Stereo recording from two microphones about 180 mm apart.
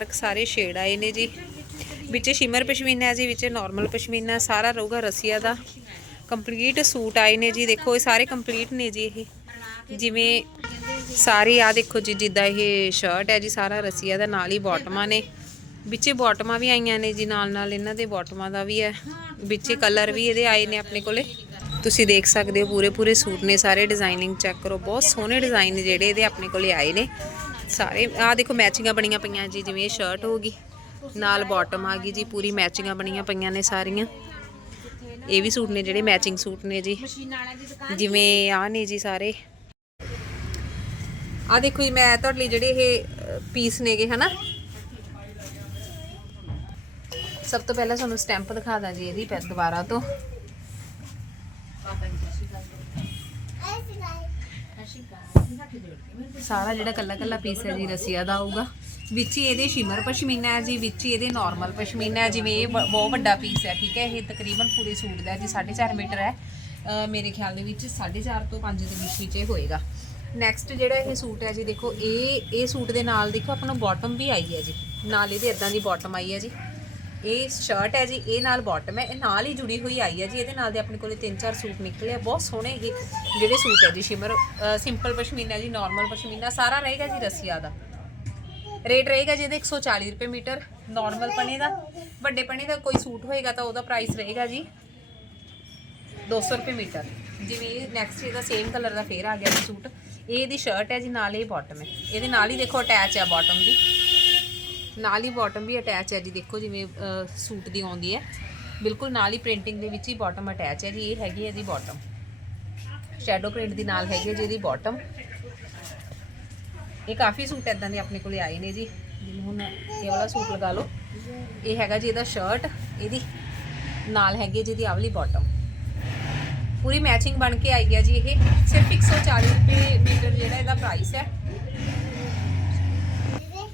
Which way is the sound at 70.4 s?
15° right (ahead or behind).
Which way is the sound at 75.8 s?
Centre (ahead or behind).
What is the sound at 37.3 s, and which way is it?
Speech, 20° right (ahead or behind).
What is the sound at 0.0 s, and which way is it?
Speech, centre (ahead or behind).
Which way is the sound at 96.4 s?
10° right (ahead or behind).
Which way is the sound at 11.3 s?
10° right (ahead or behind).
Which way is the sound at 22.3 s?
10° right (ahead or behind).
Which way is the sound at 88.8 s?
10° right (ahead or behind).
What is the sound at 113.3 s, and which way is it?
A woman's voice, 15° right (ahead or behind).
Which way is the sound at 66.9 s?
30° right (ahead or behind).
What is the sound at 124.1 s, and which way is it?
Speech, 30° right (ahead or behind).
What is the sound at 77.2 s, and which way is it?
A woman's voice, 15° right (ahead or behind).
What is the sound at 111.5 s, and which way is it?
Speech, 25° right (ahead or behind).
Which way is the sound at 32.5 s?
5° right (ahead or behind).